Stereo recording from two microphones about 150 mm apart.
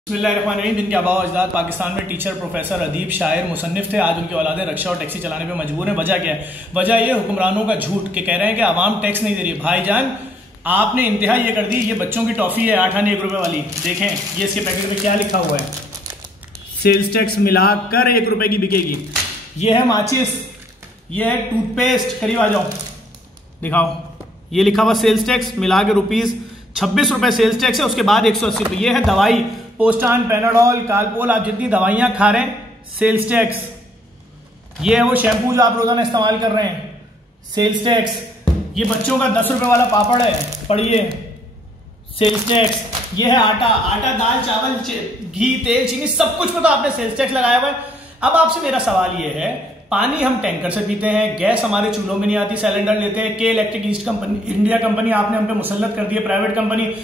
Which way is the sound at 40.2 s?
45° left (ahead or behind).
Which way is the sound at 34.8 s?
5° right (ahead or behind).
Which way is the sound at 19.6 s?
35° left (ahead or behind).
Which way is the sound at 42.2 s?
35° left (ahead or behind).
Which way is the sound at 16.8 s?
90° left.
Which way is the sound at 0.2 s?
5° right (ahead or behind).